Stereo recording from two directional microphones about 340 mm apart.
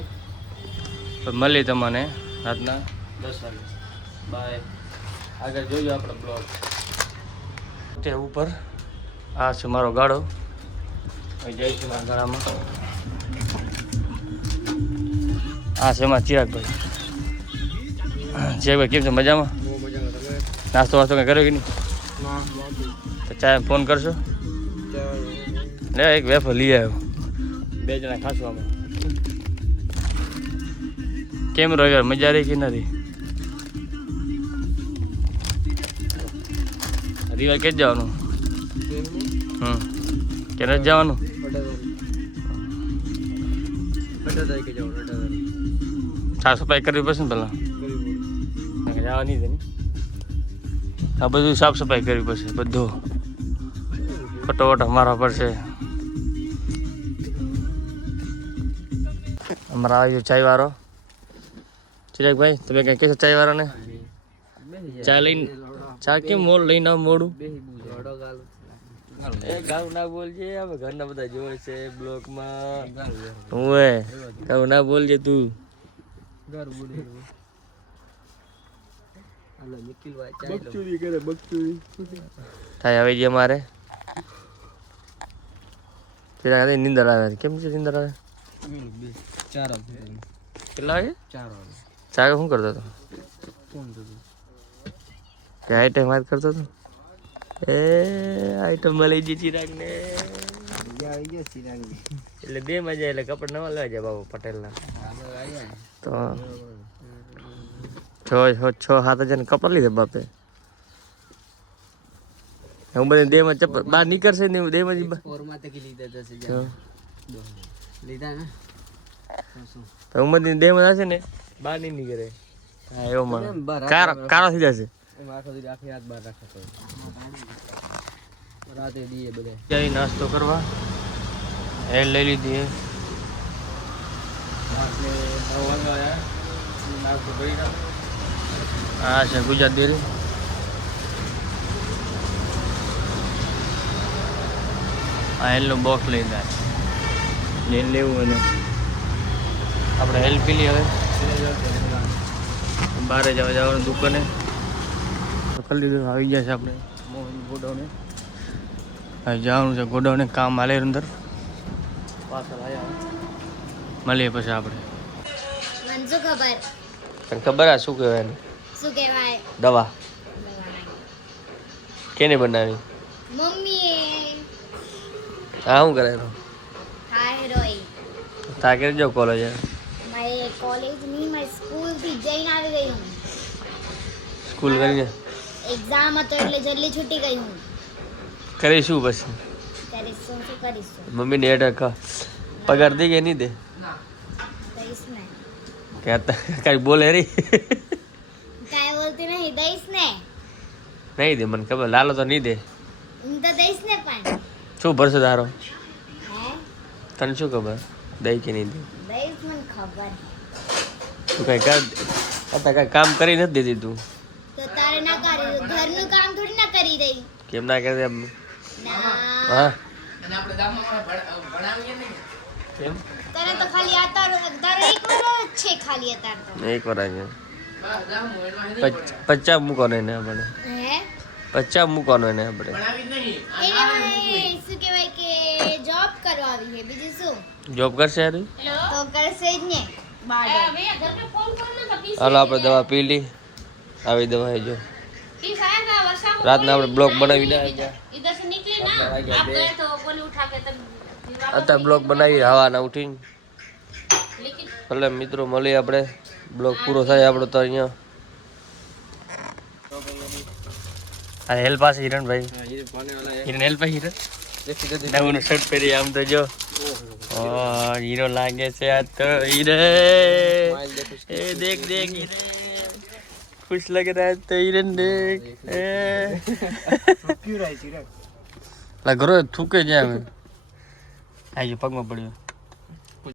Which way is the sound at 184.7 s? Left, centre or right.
Centre.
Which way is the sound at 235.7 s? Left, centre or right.
Centre.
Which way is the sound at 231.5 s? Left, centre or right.
Centre.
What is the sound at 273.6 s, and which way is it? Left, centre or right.
Speech, centre.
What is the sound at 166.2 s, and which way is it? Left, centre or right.
A child's voice, left.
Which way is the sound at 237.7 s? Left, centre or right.
Centre.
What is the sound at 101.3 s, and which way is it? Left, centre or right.
Speech, left.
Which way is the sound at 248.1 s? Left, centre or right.
Centre.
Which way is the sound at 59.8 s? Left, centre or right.
Centre.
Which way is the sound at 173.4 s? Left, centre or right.
Left.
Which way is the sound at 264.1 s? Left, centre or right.
Right.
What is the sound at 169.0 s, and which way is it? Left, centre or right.
A child's voice, left.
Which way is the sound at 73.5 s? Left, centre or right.
Centre.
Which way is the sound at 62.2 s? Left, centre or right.
Centre.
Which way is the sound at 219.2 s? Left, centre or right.
Centre.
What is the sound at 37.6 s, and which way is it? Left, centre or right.
Speech, centre.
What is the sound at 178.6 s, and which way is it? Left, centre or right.
Speech, centre.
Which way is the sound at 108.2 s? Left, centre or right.
Centre.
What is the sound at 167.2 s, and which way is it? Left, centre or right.
Speech, centre.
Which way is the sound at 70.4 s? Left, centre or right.
Centre.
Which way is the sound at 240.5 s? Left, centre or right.
Left.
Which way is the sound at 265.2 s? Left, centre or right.
Centre.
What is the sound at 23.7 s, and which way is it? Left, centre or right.
Speech, centre.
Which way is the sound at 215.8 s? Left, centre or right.
Centre.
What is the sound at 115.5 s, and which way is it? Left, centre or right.
Speech, centre.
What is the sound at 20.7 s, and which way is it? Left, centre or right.
Speech, centre.